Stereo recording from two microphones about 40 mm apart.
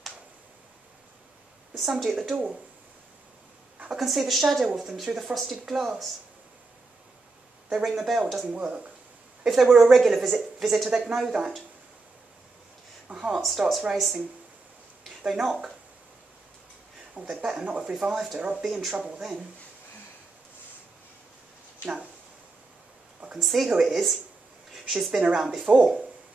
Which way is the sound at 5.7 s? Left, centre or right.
Centre.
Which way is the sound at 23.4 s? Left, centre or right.
Centre.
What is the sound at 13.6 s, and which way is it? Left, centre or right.
Speech, centre.